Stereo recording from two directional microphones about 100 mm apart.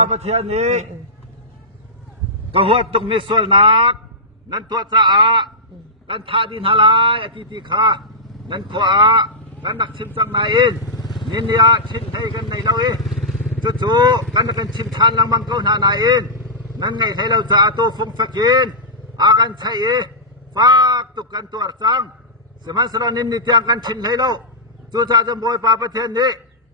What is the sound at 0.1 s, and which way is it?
A man's voice, 90° right.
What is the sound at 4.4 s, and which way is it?
A man's voice, 40° right (ahead or behind).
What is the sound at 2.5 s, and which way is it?
A man's voice, 70° right (ahead or behind).